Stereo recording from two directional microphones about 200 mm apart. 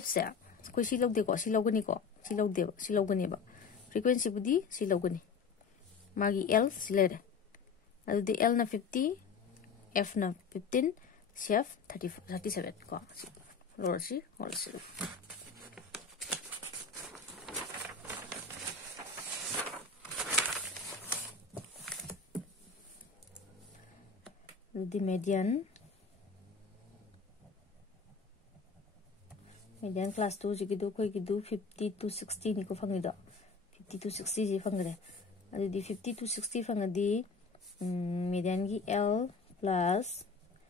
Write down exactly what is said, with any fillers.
से कोई सी लौदे को सी लौगनी को सी लौदे सी लौगनी बा फ्रीक्वेंसी बुदी सी लौगनी मागी L सी लेरे अदुदि L ना fifty F ना fifteen C F thirty thirty-seven को Rossi Rossi the median median class two ji gidu koi gidu fifty to sixty ni ko fangido fifty to sixty ji fangre adi di fifty to sixty fangadi median gi L plus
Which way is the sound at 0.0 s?
45° left (ahead or behind).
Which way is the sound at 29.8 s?
35° left (ahead or behind).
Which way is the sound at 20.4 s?
Centre (ahead or behind).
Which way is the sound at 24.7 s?
35° left (ahead or behind).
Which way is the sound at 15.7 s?
5° right (ahead or behind).